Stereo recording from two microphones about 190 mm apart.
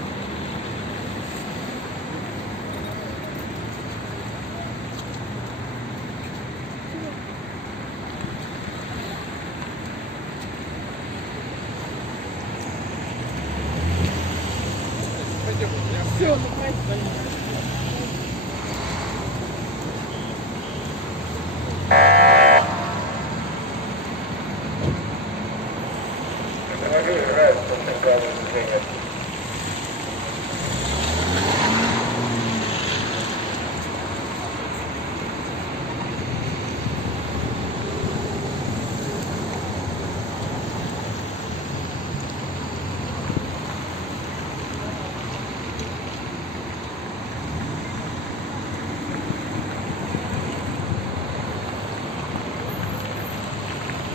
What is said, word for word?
Все, ну хватит.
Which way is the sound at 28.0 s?
55° right (ahead or behind).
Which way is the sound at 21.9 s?
55° right (ahead or behind).